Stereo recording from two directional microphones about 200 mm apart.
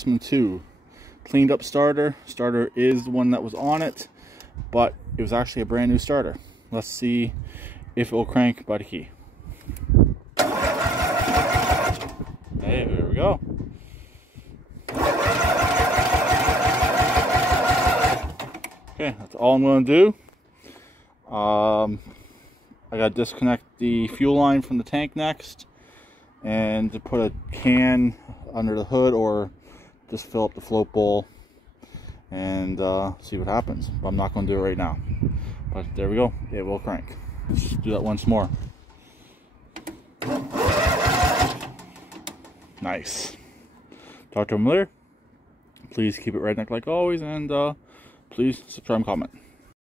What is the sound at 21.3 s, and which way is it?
Speech, 10° left (ahead or behind).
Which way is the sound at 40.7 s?
20° right (ahead or behind).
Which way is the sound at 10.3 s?
15° right (ahead or behind).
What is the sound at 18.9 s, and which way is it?
Speech, 5° right (ahead or behind).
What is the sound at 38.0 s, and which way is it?
Speech, 15° right (ahead or behind).